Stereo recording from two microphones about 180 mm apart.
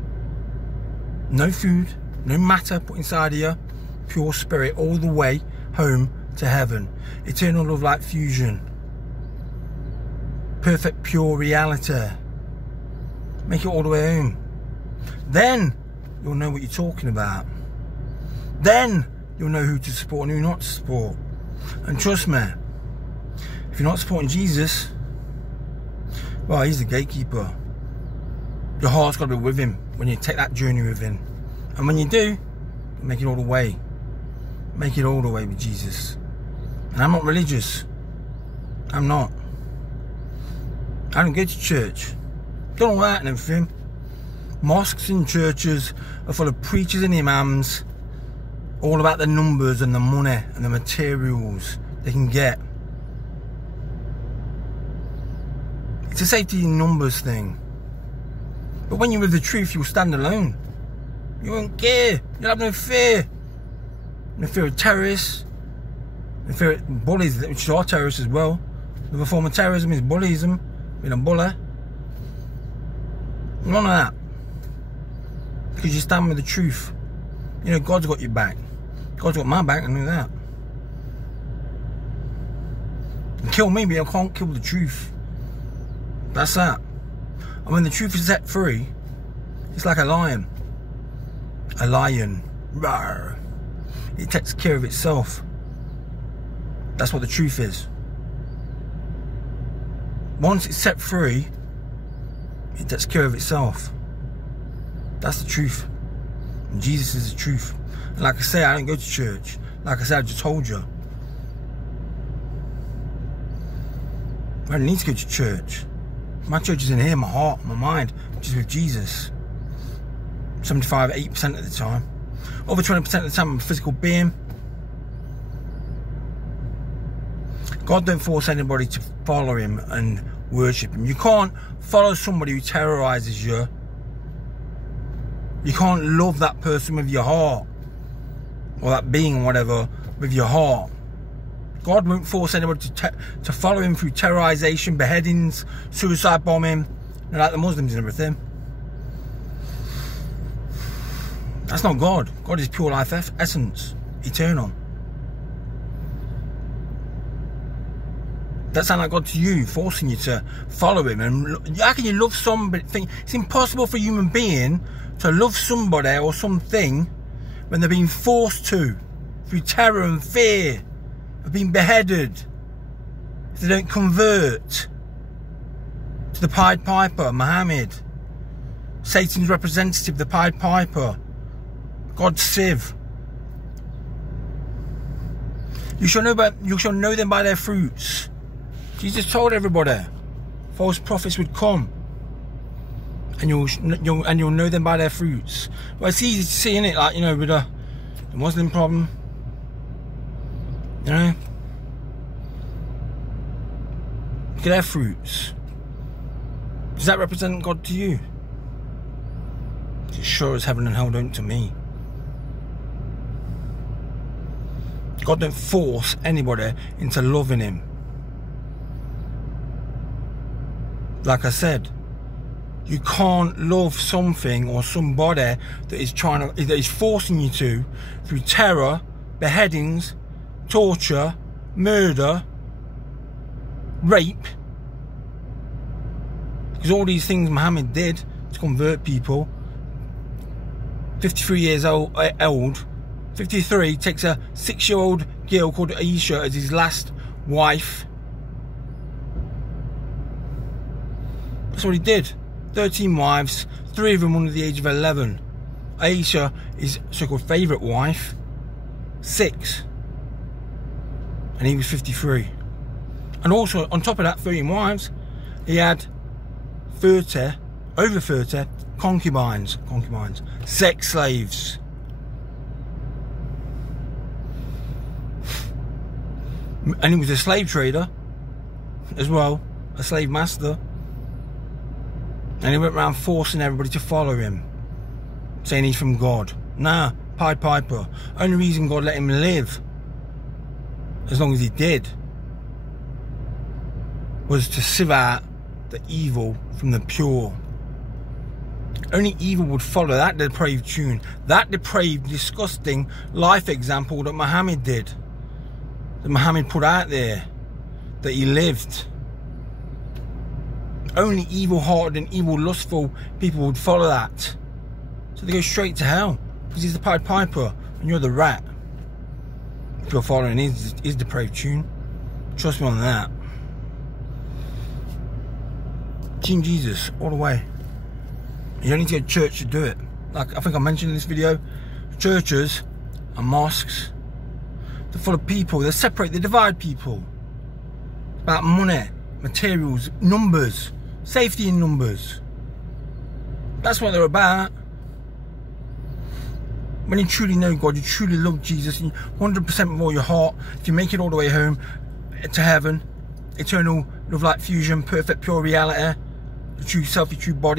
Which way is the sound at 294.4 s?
Centre (ahead or behind).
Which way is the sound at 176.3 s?
Centre (ahead or behind).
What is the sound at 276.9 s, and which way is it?
A man's voice, centre (ahead or behind).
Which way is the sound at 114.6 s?
Centre (ahead or behind).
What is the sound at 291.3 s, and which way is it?
Speech, centre (ahead or behind).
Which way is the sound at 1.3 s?
Centre (ahead or behind).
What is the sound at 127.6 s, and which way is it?
A man's voice, centre (ahead or behind).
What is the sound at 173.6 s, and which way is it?
Speech, 5° left (ahead or behind).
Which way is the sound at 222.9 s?
Centre (ahead or behind).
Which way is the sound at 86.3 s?
Centre (ahead or behind).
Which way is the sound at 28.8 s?
Centre (ahead or behind).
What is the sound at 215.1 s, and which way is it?
Speech, centre (ahead or behind).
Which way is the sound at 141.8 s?
Centre (ahead or behind).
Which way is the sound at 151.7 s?
Centre (ahead or behind).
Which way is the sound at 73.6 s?
Centre (ahead or behind).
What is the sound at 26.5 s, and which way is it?
Speech, centre (ahead or behind).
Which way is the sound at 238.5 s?
5° right (ahead or behind).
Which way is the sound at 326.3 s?
5° left (ahead or behind).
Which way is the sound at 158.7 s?
Centre (ahead or behind).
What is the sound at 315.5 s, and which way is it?
Speech, centre (ahead or behind).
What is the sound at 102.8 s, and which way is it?
Speech, centre (ahead or behind).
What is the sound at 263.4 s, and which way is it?
A man's voice, centre (ahead or behind).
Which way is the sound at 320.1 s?
Centre (ahead or behind).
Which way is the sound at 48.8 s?
Centre (ahead or behind).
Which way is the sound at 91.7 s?
Centre (ahead or behind).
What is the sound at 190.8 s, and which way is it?
Speech, centre (ahead or behind).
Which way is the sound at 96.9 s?
Centre (ahead or behind).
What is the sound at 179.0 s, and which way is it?
Speech, centre (ahead or behind).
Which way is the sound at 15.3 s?
Centre (ahead or behind).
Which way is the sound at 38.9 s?
Centre (ahead or behind).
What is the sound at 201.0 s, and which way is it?
Speech, centre (ahead or behind).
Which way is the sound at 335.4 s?
5° left (ahead or behind).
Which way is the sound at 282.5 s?
Centre (ahead or behind).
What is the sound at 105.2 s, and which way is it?
Speech, centre (ahead or behind).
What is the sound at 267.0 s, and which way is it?
A man's voice, centre (ahead or behind).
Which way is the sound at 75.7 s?
Centre (ahead or behind).